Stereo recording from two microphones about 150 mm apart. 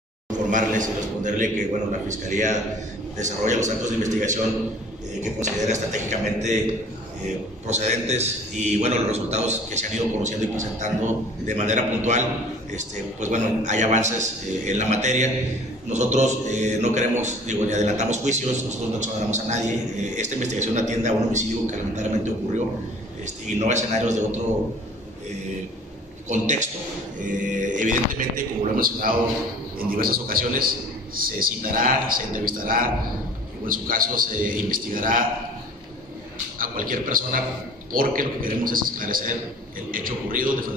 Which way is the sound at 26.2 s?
50° right (ahead or behind).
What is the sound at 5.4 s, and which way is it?
A man's voice, 50° right (ahead or behind).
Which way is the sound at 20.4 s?
50° right (ahead or behind).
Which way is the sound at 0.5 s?
55° right (ahead or behind).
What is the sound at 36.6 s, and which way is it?
A man's voice, 65° right (ahead or behind).